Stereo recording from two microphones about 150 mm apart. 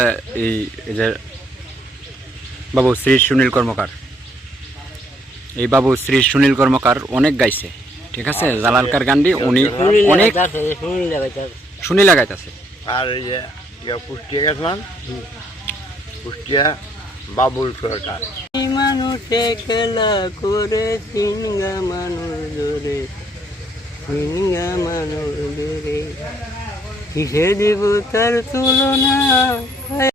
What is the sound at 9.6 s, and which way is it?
Speech, 15° left (ahead or behind).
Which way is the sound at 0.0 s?
10° left (ahead or behind).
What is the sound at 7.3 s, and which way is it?
Speech, 5° left (ahead or behind).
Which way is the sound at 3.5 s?
5° right (ahead or behind).